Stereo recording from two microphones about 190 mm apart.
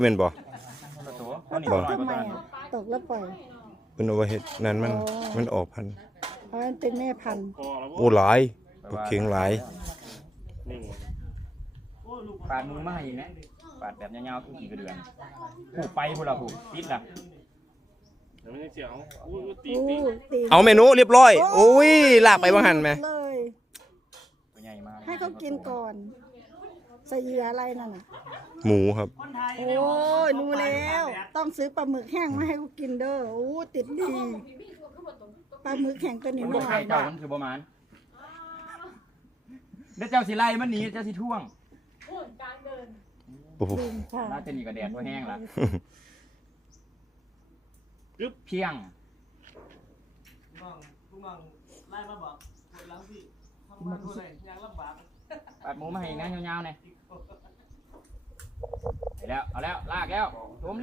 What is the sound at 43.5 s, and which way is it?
Speech, centre (ahead or behind).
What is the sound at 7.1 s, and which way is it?
Speech, 45° right (ahead or behind).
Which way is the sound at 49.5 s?
45° right (ahead or behind).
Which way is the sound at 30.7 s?
35° right (ahead or behind).